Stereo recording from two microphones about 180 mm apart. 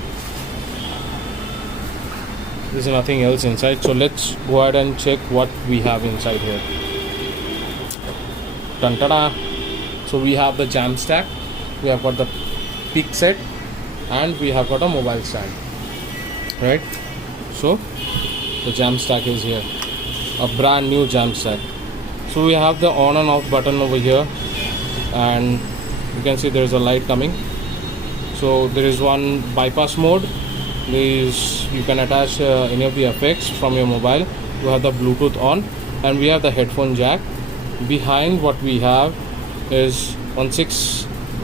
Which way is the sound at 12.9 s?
15° right (ahead or behind).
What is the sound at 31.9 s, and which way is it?
Speech, 30° right (ahead or behind).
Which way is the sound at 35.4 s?
35° right (ahead or behind).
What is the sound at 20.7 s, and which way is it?
Speech, 30° right (ahead or behind).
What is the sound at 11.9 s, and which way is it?
A man's voice, 25° right (ahead or behind).